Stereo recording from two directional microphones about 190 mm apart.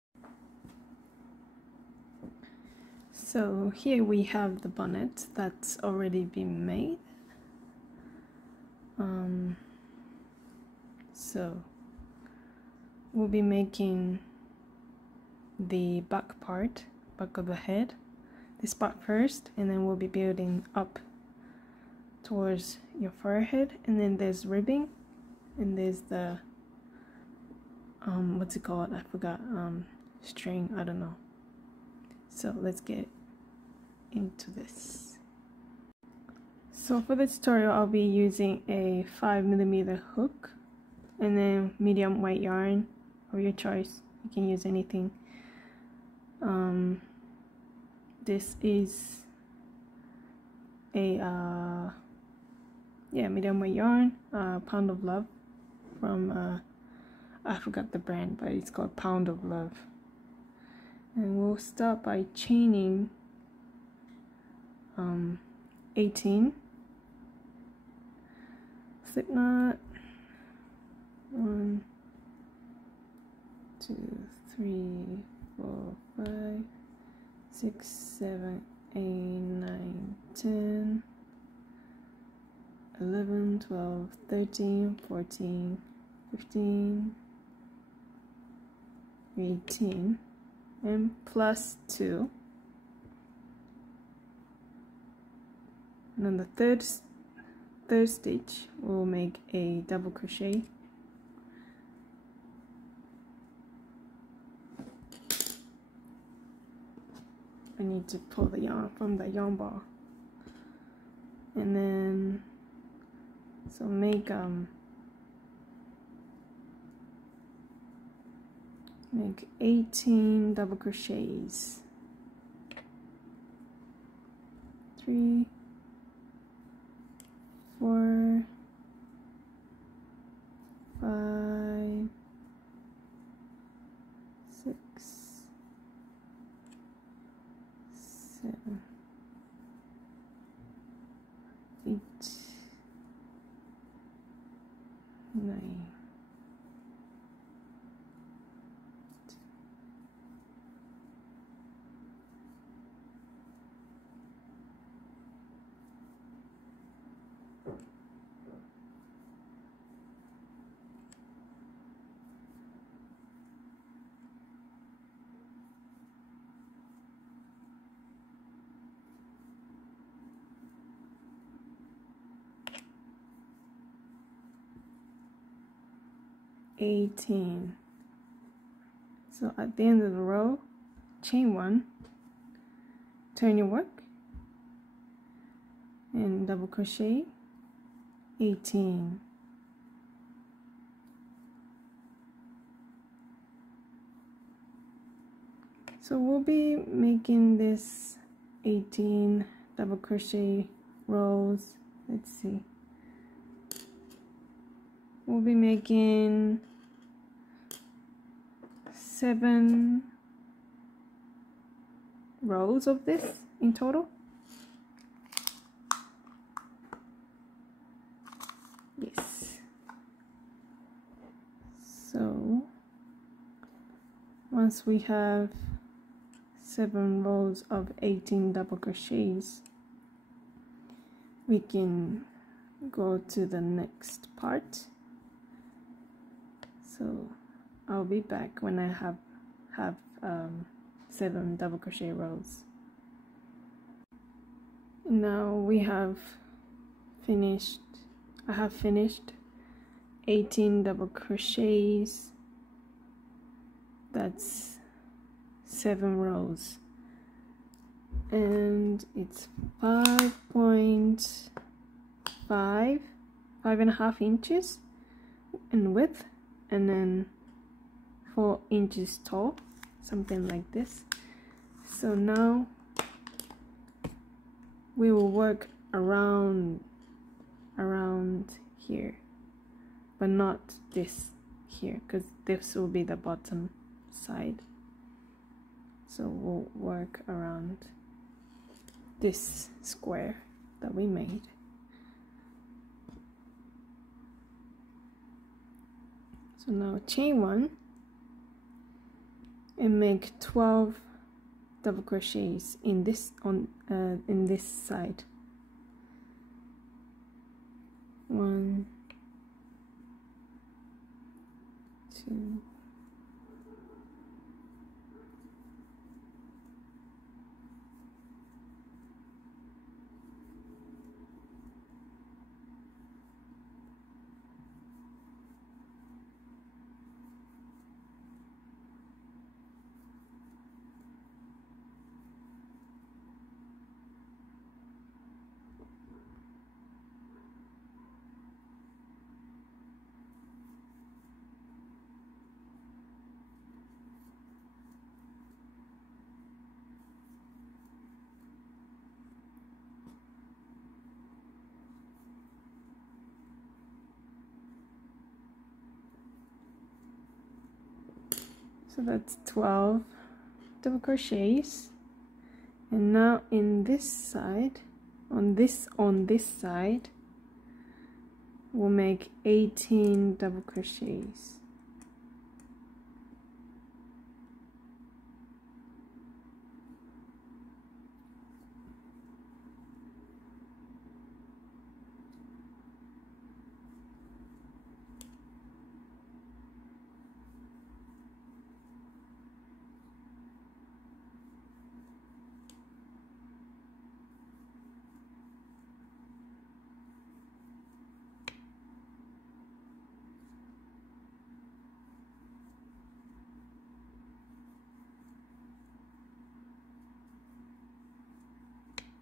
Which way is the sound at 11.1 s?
Centre (ahead or behind).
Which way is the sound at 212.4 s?
5° left (ahead or behind).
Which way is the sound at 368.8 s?
10° right (ahead or behind).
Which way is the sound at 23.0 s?
Centre (ahead or behind).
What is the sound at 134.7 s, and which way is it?
Speech, 20° right (ahead or behind).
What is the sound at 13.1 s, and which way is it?
Speech, centre (ahead or behind).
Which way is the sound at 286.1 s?
15° right (ahead or behind).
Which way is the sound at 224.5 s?
15° right (ahead or behind).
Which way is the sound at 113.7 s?
15° right (ahead or behind).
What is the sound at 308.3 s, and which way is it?
Speech, 40° right (ahead or behind).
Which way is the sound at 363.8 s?
10° right (ahead or behind).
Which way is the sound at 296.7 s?
25° right (ahead or behind).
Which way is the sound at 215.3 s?
15° left (ahead or behind).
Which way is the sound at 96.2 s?
15° right (ahead or behind).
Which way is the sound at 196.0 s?
15° right (ahead or behind).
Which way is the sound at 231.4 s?
15° right (ahead or behind).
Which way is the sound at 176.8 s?
10° right (ahead or behind).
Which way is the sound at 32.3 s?
Centre (ahead or behind).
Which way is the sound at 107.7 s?
20° right (ahead or behind).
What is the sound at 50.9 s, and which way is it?
Speech, 10° right (ahead or behind).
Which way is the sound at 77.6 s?
20° right (ahead or behind).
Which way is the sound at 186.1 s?
15° right (ahead or behind).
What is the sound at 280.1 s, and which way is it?
A woman's voice, 10° right (ahead or behind).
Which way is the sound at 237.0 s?
15° right (ahead or behind).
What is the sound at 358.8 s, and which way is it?
Speech, 15° right (ahead or behind).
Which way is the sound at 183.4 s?
10° right (ahead or behind).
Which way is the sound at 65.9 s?
10° right (ahead or behind).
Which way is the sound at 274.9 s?
15° right (ahead or behind).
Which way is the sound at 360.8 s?
Centre (ahead or behind).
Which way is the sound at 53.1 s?
10° right (ahead or behind).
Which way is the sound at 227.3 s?
15° right (ahead or behind).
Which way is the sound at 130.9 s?
20° right (ahead or behind).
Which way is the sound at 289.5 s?
Centre (ahead or behind).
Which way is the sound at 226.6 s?
15° right (ahead or behind).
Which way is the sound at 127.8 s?
20° right (ahead or behind).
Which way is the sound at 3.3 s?
5° right (ahead or behind).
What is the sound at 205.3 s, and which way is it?
Speech, centre (ahead or behind).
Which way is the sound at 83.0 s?
20° right (ahead or behind).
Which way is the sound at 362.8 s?
10° right (ahead or behind).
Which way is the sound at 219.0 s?
10° right (ahead or behind).